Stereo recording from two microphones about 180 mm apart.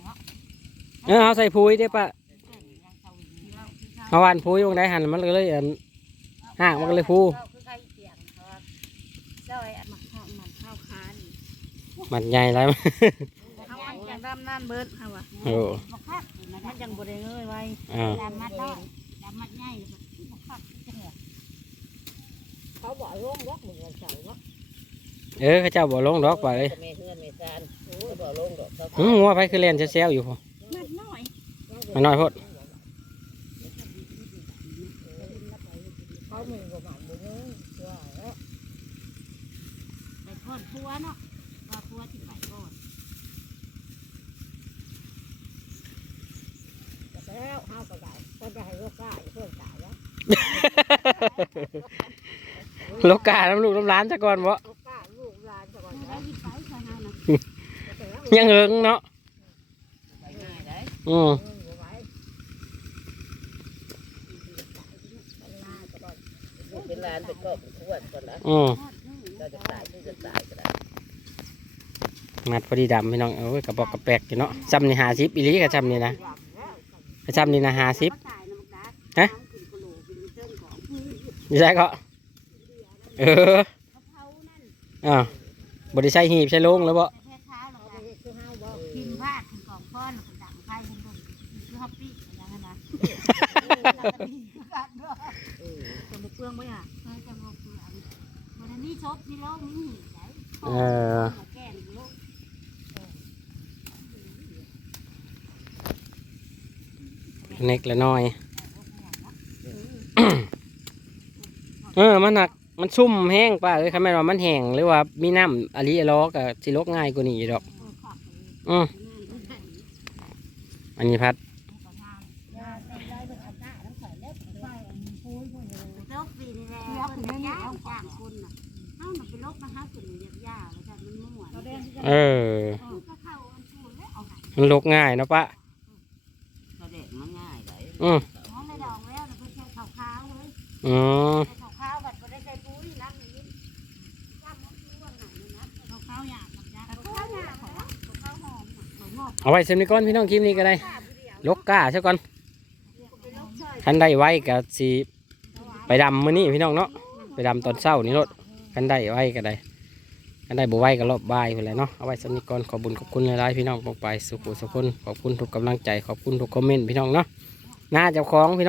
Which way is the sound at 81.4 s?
15° right (ahead or behind).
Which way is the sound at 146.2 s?
Centre (ahead or behind).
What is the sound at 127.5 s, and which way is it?
Speech, 20° right (ahead or behind).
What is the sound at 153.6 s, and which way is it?
Speech, 10° right (ahead or behind).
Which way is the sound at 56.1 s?
Centre (ahead or behind).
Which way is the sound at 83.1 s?
10° right (ahead or behind).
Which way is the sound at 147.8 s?
50° right (ahead or behind).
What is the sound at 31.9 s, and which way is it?
Speech, 10° right (ahead or behind).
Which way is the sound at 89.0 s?
15° right (ahead or behind).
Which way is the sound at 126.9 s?
15° right (ahead or behind).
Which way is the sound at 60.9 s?
20° right (ahead or behind).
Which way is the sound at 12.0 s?
Centre (ahead or behind).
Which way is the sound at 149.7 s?
20° left (ahead or behind).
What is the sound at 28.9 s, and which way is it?
Speech, 20° right (ahead or behind).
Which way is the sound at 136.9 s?
Centre (ahead or behind).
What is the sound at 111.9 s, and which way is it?
Speech, 20° right (ahead or behind).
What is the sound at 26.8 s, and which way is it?
Speech, 40° right (ahead or behind).